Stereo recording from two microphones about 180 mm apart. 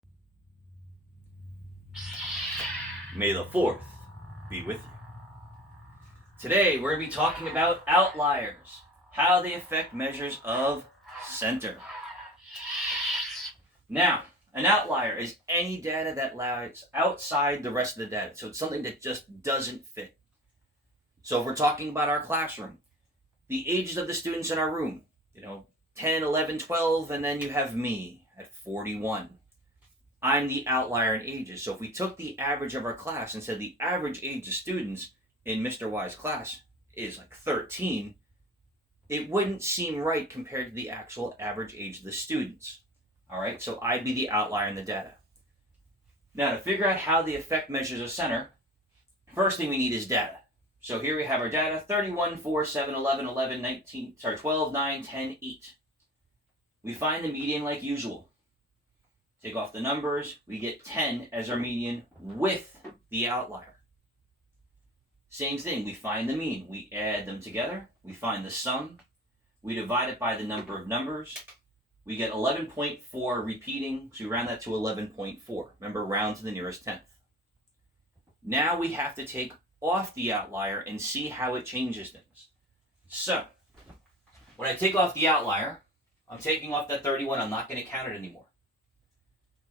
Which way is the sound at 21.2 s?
20° right (ahead or behind).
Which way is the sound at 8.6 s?
10° right (ahead or behind).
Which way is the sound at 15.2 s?
15° right (ahead or behind).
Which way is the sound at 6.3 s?
10° right (ahead or behind).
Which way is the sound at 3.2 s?
10° right (ahead or behind).